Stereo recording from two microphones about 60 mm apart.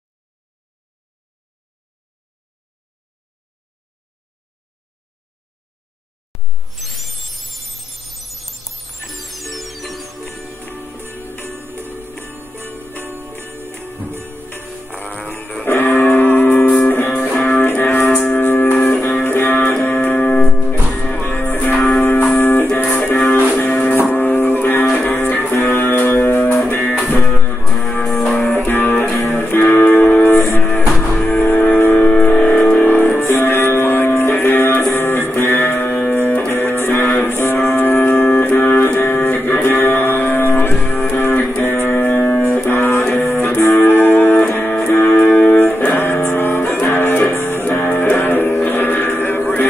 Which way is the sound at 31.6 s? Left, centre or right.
Left.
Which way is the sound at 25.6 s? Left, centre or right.
Left.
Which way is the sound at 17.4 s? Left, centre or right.
Left.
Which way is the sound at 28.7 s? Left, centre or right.
Left.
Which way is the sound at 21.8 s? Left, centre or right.
Centre.